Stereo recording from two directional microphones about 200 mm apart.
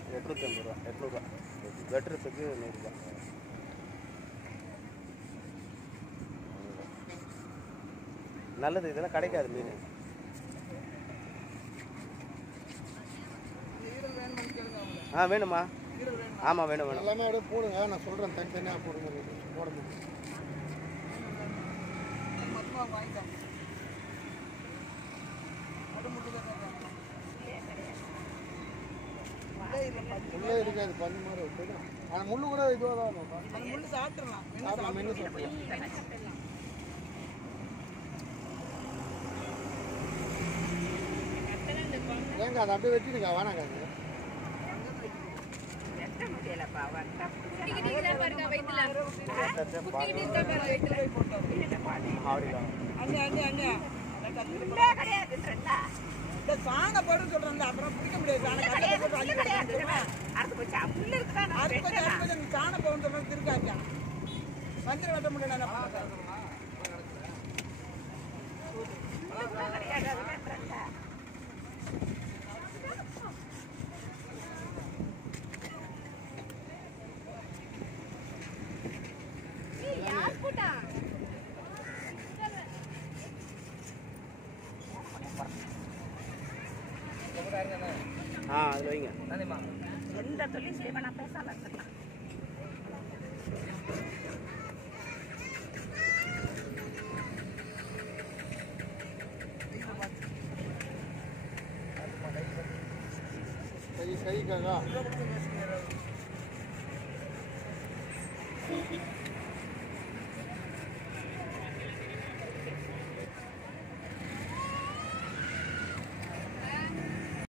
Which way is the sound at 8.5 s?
5° left (ahead or behind).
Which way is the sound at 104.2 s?
25° right (ahead or behind).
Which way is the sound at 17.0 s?
30° right (ahead or behind).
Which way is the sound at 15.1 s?
5° left (ahead or behind).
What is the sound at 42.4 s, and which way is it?
Speech, 25° right (ahead or behind).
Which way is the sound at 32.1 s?
25° right (ahead or behind).